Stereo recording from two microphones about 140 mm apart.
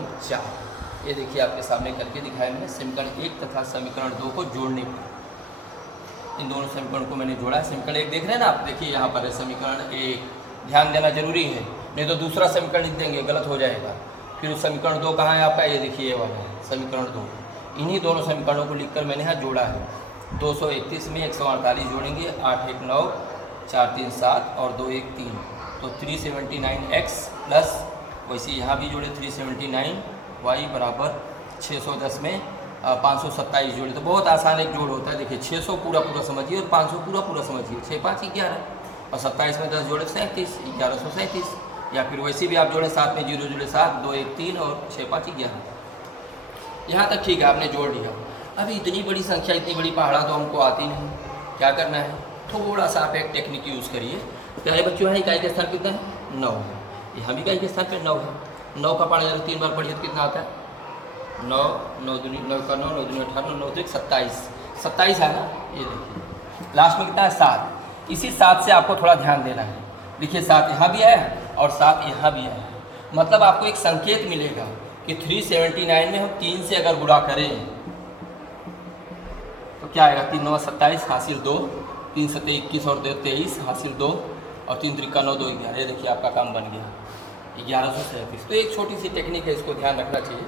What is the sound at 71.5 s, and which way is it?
A man's voice, 60° right (ahead or behind).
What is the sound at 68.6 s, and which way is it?
Speech, 15° right (ahead or behind).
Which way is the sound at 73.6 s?
10° right (ahead or behind).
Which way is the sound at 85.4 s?
25° right (ahead or behind).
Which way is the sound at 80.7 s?
15° right (ahead or behind).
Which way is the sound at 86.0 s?
40° right (ahead or behind).